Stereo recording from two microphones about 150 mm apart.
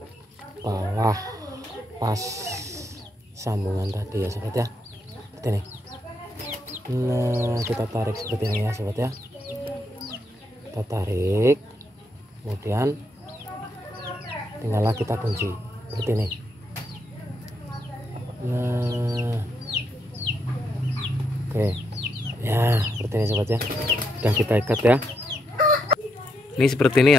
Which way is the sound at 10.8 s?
20° right (ahead or behind).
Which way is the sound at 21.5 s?
15° right (ahead or behind).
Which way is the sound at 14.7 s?
20° right (ahead or behind).